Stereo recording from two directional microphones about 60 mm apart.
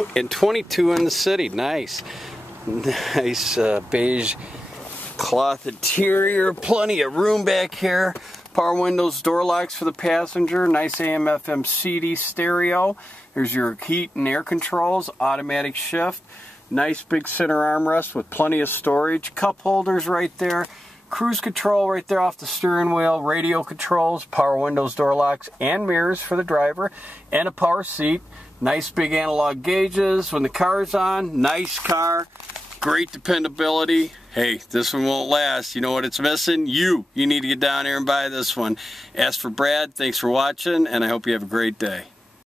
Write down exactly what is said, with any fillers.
And twenty-two in the city. Nice. Nice uh, beige cloth interior. Plenty of room back here. Power windows, door locks for the passenger. Nice A M F M C D stereo. There's your heat and air controls. Automatic shift. Nice big center armrest with plenty of storage. Cup holders right there. Cruise control right there off the steering wheel. Radio controls. Power windows, door locks, and mirrors for the driver. And a power seat. Nice big analog gauges when the car's on. Nice car. Great dependability. Hey, this one won't last. You know what it's missing? You. You need to get down here and buy this one. As for Brad, thanks for watching, and I hope you have a great day.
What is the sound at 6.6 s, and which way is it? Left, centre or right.
Speech, centre.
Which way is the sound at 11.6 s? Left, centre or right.
Left.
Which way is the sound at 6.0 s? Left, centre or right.
Left.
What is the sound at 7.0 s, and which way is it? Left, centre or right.
Speech, centre.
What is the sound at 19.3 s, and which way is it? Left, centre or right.
Speech, centre.